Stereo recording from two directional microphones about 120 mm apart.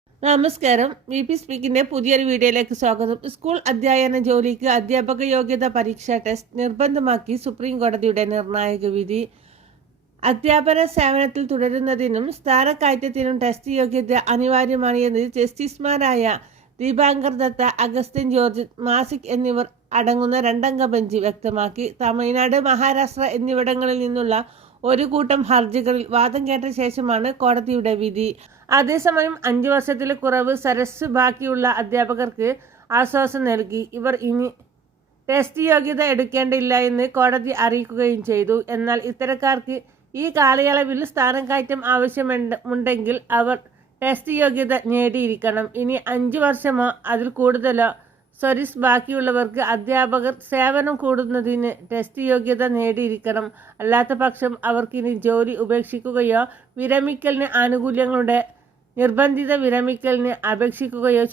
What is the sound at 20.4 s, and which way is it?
Speech, 65° right (ahead or behind).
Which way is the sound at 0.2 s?
60° right (ahead or behind).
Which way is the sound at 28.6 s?
25° right (ahead or behind).